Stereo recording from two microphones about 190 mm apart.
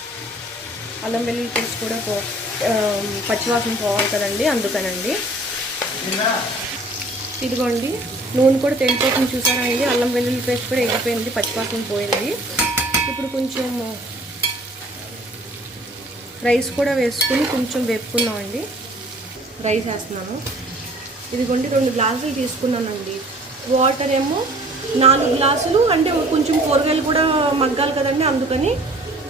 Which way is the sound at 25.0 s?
30° right (ahead or behind).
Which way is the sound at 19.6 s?
35° right (ahead or behind).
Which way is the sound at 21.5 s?
35° right (ahead or behind).